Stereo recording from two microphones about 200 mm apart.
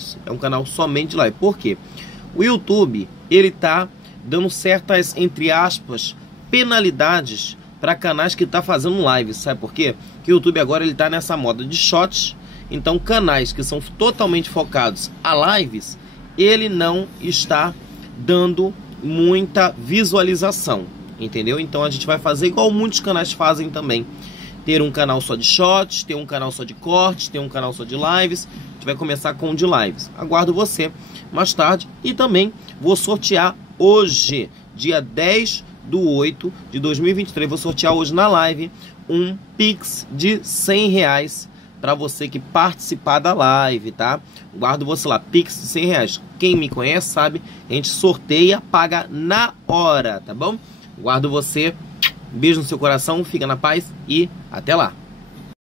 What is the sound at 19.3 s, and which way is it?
Speech, 20° right (ahead or behind).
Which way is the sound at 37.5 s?
20° right (ahead or behind).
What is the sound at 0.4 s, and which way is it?
Speech, 20° right (ahead or behind).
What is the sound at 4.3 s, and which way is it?
Speech, 20° right (ahead or behind).